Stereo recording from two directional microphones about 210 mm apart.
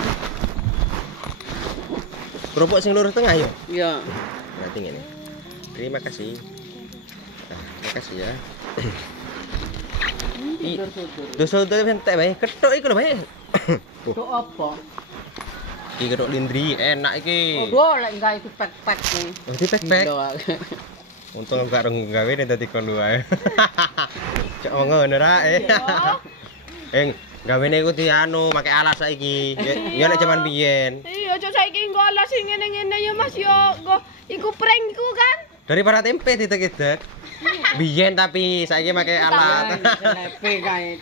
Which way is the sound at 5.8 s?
65° left (ahead or behind).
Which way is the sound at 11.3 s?
60° left (ahead or behind).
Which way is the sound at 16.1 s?
65° left (ahead or behind).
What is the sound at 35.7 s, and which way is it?
Speech, 65° left (ahead or behind).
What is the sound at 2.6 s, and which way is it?
Speech, 65° left (ahead or behind).